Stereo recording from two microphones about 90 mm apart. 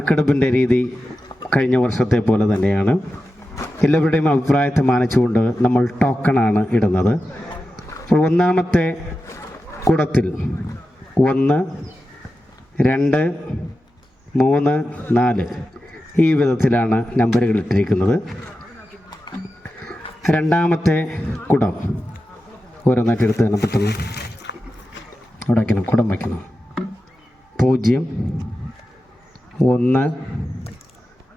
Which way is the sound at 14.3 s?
10° left (ahead or behind).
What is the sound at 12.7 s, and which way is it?
Speech, 20° left (ahead or behind).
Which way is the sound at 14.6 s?
20° left (ahead or behind).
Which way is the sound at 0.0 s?
15° left (ahead or behind).